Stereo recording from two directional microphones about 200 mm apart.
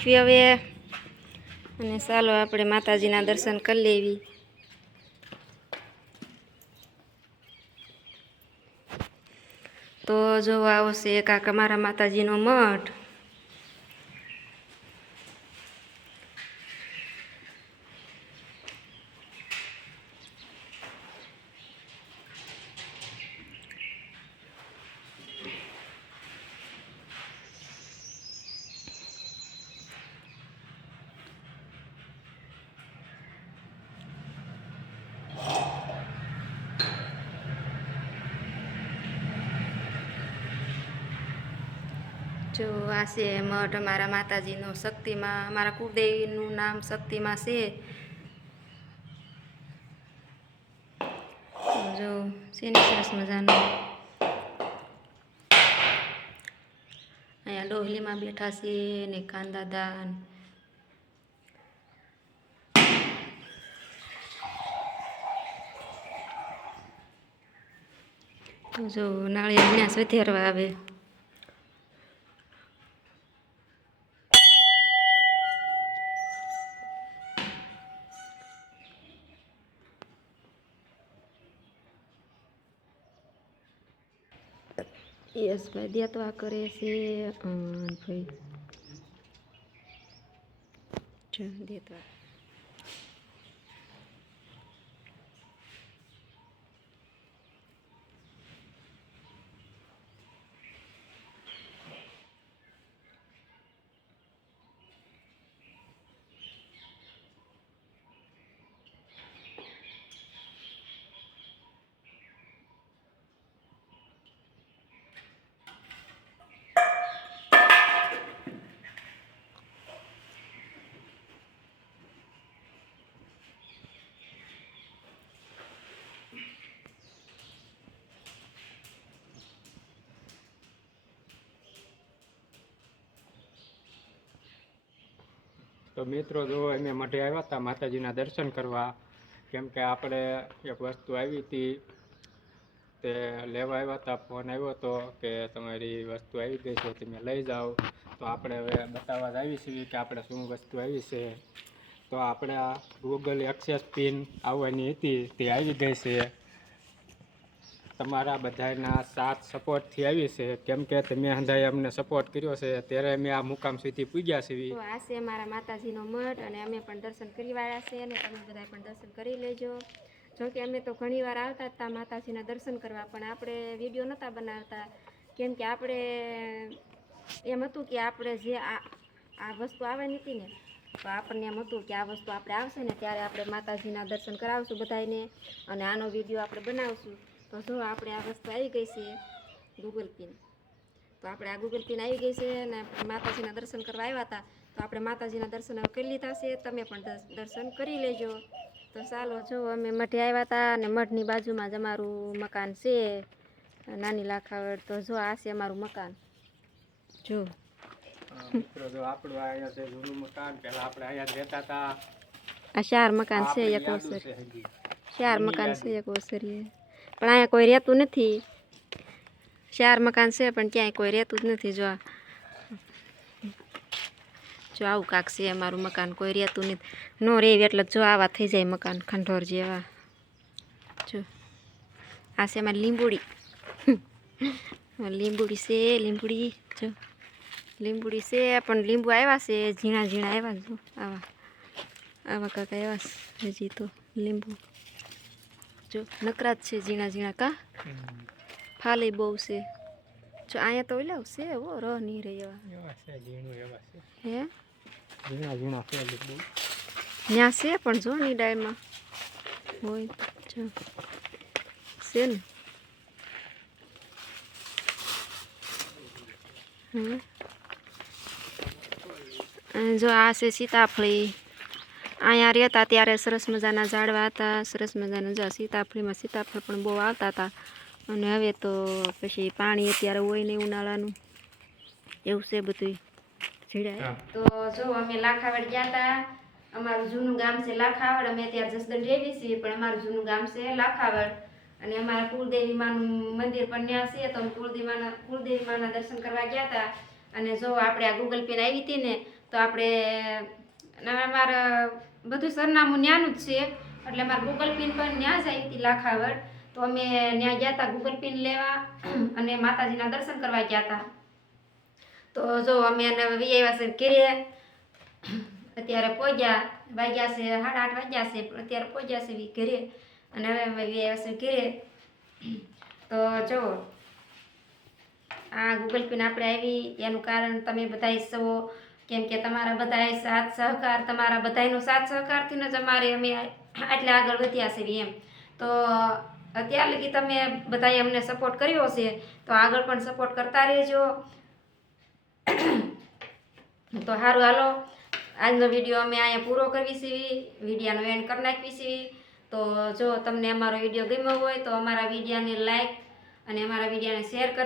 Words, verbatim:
હવે અને ચાલો આપણે માતાજીના દર્શન કરી લેવી. તો જો આવશે એક આ અમારા માતાજીનો મઠ. જો આ છે મઠ અમારા માતાજીનો શક્તિમાં. અમારા કુળદેવીનું નામ શક્તિમાં છે. જો છે ને સરસ મજાનું. અહીંયા ડોહલીમાં બેઠા છે ને કાનદાદા. તો જો નાળિયેર ન્યાસ વધેરવા આવે. યશભાઈ દેતવા કરે છે. ભાઈ જો દેતવા. તો મિત્રો જો અમે મઢે આવ્યા હતા માતાજીના દર્શન કરવા. કેમ કે આપણે એક વસ્તુ આવી હતી તે લેવા આવ્યા હતા. ફોન આવ્યો હતો કે તમારી વસ્તુ આવી ગઈ છે, તમે લઈ જાઓ. તો આપણે હવે બતાવવા આવી છીએ કે આપણે શું વસ્તુ આવી છે. તો આપણે આ ગૂગલ એક્સેસ પિન આવવાની હતી તે આવી ગઈ છે. તમારા બધાના સાથ સપોર્ટથી આવી છે. કેમ કે તમે હંધાએ અમને સપોર્ટ કર્યો છે ત્યારે અમે આ મુકામ સુધી પૂગ્યા છીએ. તો આ છે મારા માતાજીનો મઠ અને અમે પણ દર્શન કરી વાળા છે અને તમે બધા પણ દર્શન કરી લેજો. જોકે અમે તો ઘણી વાર આવતા હતા માતાજીના દર્શન કરવા, પણ આપણે વિડીયો નહોતા બનાવતા. કેમ કે આપણે એમ હતું કે આપણે જે આ આ વસ્તુ આવવાની હતી ને, તો આપણને એમ હતું કે આ વસ્તુ આપણે આવશે ને ત્યારે આપણે માતાજીના દર્શન કરાવશું બધાને અને આનો વિડીયો આપણે બનાવશું. તો જો આપણે આ વસ્તુ આવી ગઈ છે ગૂગલ પિન. તો આપણે આ ગૂગલ પિન આવી ગઈ છે અને માતાજીના દર્શન કરવા આવ્યા હતા, તો આપણે માતાજીના દર્શન કરી લીધા છે, તમે પણ દર્શન કરી લેજો. તો ચાલો જો અમે મઠે આવ્યા હતા અને મઠની બાજુમાં જ અમારું મકાન છે નાની લાખાવડ. તો જો આ છે અમારું મકાન. જો મિત્રો જો આપણું અહીંયા છે જૂનું મકાન, પહેલા આપણે અહીંયા રહેતા હતા. આ ચાર મકાન છે એક ઓસરી, ચાર મકાન છે એક ઓસરી, પણ અહીંયા કોઈ રહેતું નથી. ચાર મકાન છે પણ ક્યાંય કોઈ રહેતું જ નથી. જો જો આવું કાંક છે અમારું મકાન, કોઈ રહેતું નથી. નો રેવી એટલે જો આવા થઈ જાય મકાન ખંડોર જેવા. જો આ છે અમારી લીંબુડી, લીંબુડી છે લીંબુડી. જો લીંબુડી છે પણ લીંબુ આવ્યા છે ઝીણા ઝીણા આવ્યા. જો આવા આવા કાંક આવ્યા છે હજી તો લીંબુ. જો નકરા જ છે ઝીણા ઝીણા. કા ફાલે બહુ છે. જો અહીંયા તો ઓલા છે હો ર નહીં રહી એવા હે ઝીણા ઝીણા છે ત્યાં છે પણ જો ની ડાળમાં હોય જો છે ને. હમ જો આ છે સીતાફળી. અહીંયા રહેતા ત્યારે સરસ મજાના ઝાડવા હતા, સરસ મજાના. જો સીતાફળીમાં સીતાફળ પણ બહુ આવતા હતા. અને હવે તો પછી પાણી અત્યારે હોય નહીં ઉનાળાનું, એવું છે બધું ઝીડા. તો જો અમે લાખાવડ ગયા હતા. અમારું જૂનું ગામ છે લાખાવડ. અમે અત્યારે જસદણ રહેવી છીએ પણ અમારું જૂનું ગામ છે લાખાવડ. અને અમારા કુળદેવી માનું મંદિર પણ ત્યાં છે, તો અમે કુળદેવી માના કુળદેવી માના દર્શન કરવા ગયા હતા. અને જો આપણે આ ગૂગલ પે આવી હતી ને, તો આપણે અમારા બધું સરનામું ત્યાંનું જ છે, એટલે અમારા ગૂગલ પિન પણ ત્યાં જ આવી હતી લાખાવડ. તો અમે ત્યાં ગયા હતા ગૂગલ પિન લેવા અને માતાજીના દર્શન કરવા ગયા હતા. તો જો અમે એને વી આવ્યા છે ઘરે. અત્યારે પહોંચ્યા, વાગ્યા છે સાડા આઠ વાગ્યા છે, અત્યારે પહોંચ્યા છે વી ઘરે. અને હવે અમે વી આવ્યા છે ઘરે. તો જો આ ગૂગલ પિન આપણે આવી એનું કારણ તમે બધા છો, કેમ કે તમારા બધા સાથ સહકાર, તમારા બધાનો સાથ સહકારથી જ અમારે અમે આટલે આગળ વધ્યા છે એમ. તો અત્યાર લગી તમે બધાએ અમને સપોર્ટ કર્યો છે, તો આગળ પણ સપોર્ટ કરતા રહેજો. તો સારું હાલો, આજનો વિડીયો અમે અહીંયા પૂરો કરવી છીએ, વિડીયોનો એન્ડ કરી નાખવી છીએ. તો જો તમને અમારો વિડીયો ગમ્યો હોય તો અમારા વિડીયોને લાઈક અને અમારા વિડીયોને શેર કરી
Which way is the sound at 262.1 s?
15° left (ahead or behind).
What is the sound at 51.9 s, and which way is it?
Speech, 5° left (ahead or behind).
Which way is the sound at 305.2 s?
Centre (ahead or behind).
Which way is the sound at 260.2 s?
20° right (ahead or behind).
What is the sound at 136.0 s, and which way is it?
Speech, 5° left (ahead or behind).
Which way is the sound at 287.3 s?
Centre (ahead or behind).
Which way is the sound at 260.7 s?
35° right (ahead or behind).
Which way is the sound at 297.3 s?
5° left (ahead or behind).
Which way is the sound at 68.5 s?
Centre (ahead or behind).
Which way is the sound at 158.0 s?
25° left (ahead or behind).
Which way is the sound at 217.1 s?
5° right (ahead or behind).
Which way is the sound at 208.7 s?
10° right (ahead or behind).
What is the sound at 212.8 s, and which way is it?
Speech, 5° right (ahead or behind).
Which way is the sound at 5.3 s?
30° left (ahead or behind).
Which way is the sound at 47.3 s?
5° left (ahead or behind).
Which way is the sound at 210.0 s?
35° right (ahead or behind).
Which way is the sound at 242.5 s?
5° right (ahead or behind).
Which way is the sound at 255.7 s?
25° left (ahead or behind).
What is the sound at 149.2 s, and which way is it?
Speech, 20° left (ahead or behind).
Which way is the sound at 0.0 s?
Centre (ahead or behind).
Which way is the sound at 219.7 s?
10° left (ahead or behind).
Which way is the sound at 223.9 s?
20° left (ahead or behind).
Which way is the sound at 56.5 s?
5° left (ahead or behind).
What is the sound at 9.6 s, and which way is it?
Speech, centre (ahead or behind).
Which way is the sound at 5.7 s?
20° left (ahead or behind).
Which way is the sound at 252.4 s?
35° right (ahead or behind).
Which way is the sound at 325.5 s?
Centre (ahead or behind).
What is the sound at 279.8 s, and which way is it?
Speech, 5° right (ahead or behind).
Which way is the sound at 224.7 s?
Centre (ahead or behind).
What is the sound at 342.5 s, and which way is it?
A woman's voice, centre (ahead or behind).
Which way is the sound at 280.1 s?
10° left (ahead or behind).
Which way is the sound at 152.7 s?
5° left (ahead or behind).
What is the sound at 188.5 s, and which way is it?
A woman's voice, centre (ahead or behind).